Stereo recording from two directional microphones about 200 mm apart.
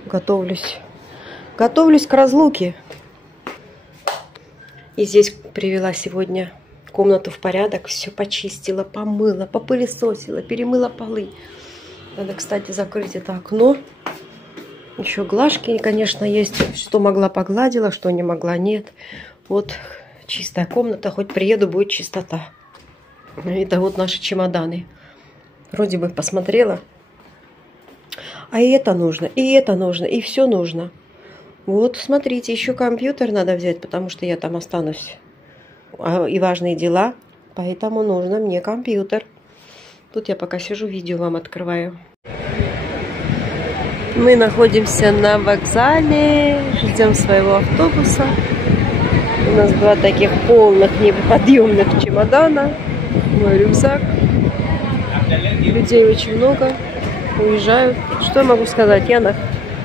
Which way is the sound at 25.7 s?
15° right (ahead or behind).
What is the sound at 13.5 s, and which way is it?
Speech, 25° right (ahead or behind).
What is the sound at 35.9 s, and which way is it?
Speech, 5° right (ahead or behind).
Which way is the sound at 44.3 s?
10° right (ahead or behind).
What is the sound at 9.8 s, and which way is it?
Speech, 10° right (ahead or behind).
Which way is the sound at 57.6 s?
25° right (ahead or behind).